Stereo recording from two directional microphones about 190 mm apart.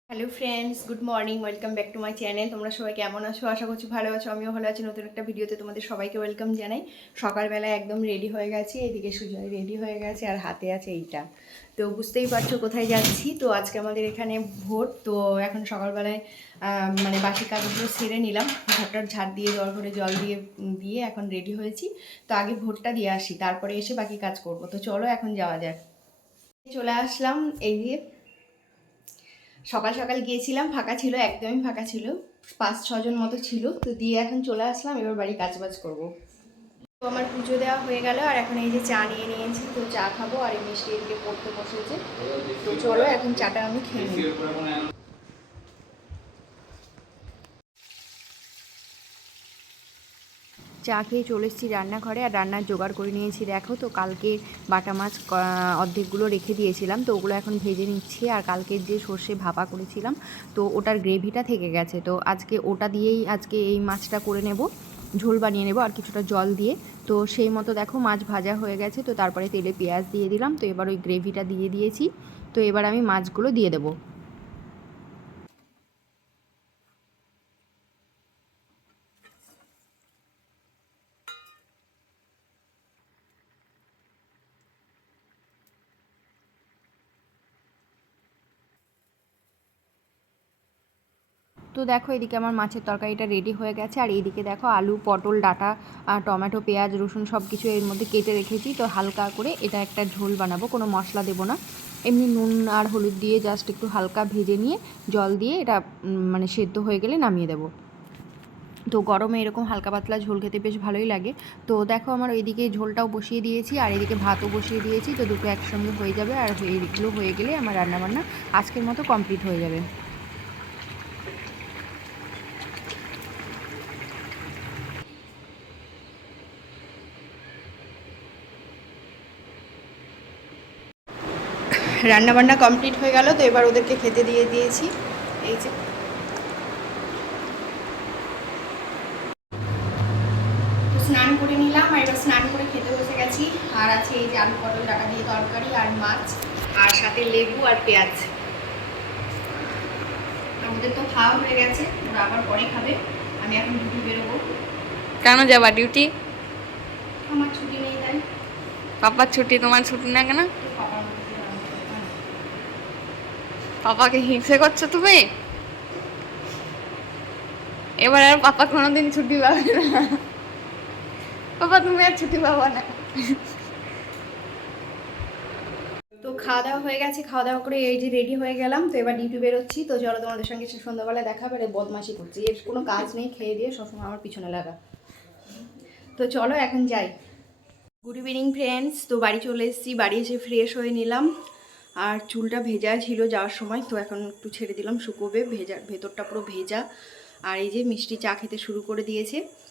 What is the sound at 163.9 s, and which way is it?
Speech, 10° right (ahead or behind).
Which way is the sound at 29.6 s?
5° left (ahead or behind).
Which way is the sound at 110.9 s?
20° right (ahead or behind).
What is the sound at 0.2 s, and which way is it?
Speech, 10° left (ahead or behind).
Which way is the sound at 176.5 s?
5° left (ahead or behind).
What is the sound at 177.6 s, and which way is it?
A woman's voice, 5° left (ahead or behind).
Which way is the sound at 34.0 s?
10° left (ahead or behind).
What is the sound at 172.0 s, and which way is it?
A woman's voice, 15° left (ahead or behind).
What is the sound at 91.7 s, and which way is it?
A woman's voice, 15° right (ahead or behind).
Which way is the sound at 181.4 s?
25° left (ahead or behind).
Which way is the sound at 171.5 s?
Centre (ahead or behind).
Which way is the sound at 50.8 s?
15° right (ahead or behind).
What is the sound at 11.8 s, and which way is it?
Speech, 10° left (ahead or behind).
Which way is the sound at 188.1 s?
Centre (ahead or behind).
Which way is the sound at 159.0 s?
10° right (ahead or behind).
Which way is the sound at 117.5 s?
25° right (ahead or behind).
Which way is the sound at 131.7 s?
Centre (ahead or behind).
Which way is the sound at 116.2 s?
20° right (ahead or behind).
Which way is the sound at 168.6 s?
10° left (ahead or behind).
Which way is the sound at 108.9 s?
5° right (ahead or behind).